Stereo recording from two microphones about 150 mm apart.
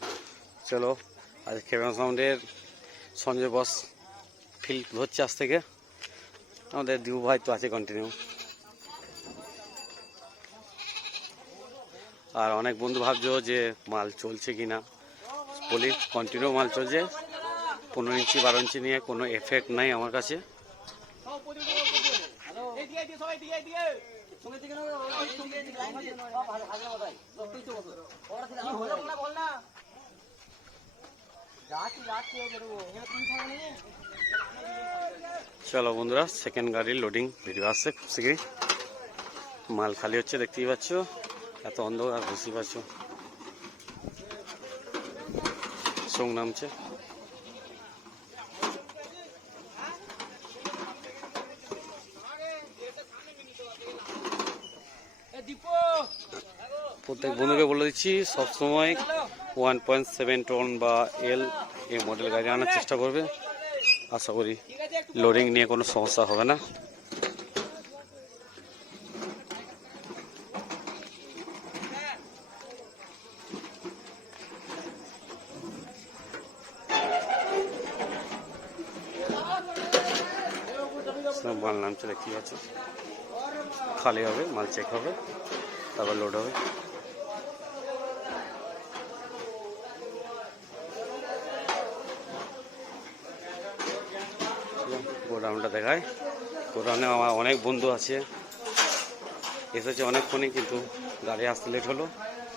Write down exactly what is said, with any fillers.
চলো আজ খেলনা সাউন্ডের সঞ্জয় বস ফিল্ড ধরছে আজ থেকে। আমাদের দিউ ভাই তো আছে কন্টিনিউ, আর অনেক বন্ধু ভাবছো যে মাল চলছে কিনা, বলি কন্টিনিউ মাল চলছে। পনেরো ইঞ্চি বারো ইঞ্চি নিয়ে কোনো এফেক্ট নাই আমার কাছে। চলো বন্ধুরা, সেকেন্ড গাড়ির লোডিং ভিডিও আসছে খুব শীঘ্রই। মাল খালি হচ্ছে, দেখতেই পাচ্ছ, এত অন্ধকার বুঝতেই পারছো। সং নামছে, প্রত্যেক বন্ধুকে বলে দিচ্ছি সবসময় ওয়ান পয়েন্ট সেভেন টন বা এল এই মডেল গাড়ি আনার চেষ্টা করবে। আশা করি লোডিং নিয়ে কোনো সমস্যা হবে না। মাল নামছে, দেখতে পাচ্ছ, খালি হবে, মাল চেক হবে, তারপর লোড হবে। গোডাউনটা দেখায়। গোডাউনে আমার অনেক বন্ধু আছে, এসেছে অনেকক্ষণই, কিন্তু গাড়ি আসতে লেট হলো।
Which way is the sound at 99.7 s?
Centre (ahead or behind).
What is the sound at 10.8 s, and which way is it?
Goat, 90° right.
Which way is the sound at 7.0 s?
20° right (ahead or behind).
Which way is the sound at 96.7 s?
Centre (ahead or behind).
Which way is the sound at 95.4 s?
10° right (ahead or behind).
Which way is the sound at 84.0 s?
10° right (ahead or behind).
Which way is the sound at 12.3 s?
5° right (ahead or behind).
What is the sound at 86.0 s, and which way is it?
Speech, centre (ahead or behind).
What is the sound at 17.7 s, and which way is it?
Goat, 5° right (ahead or behind).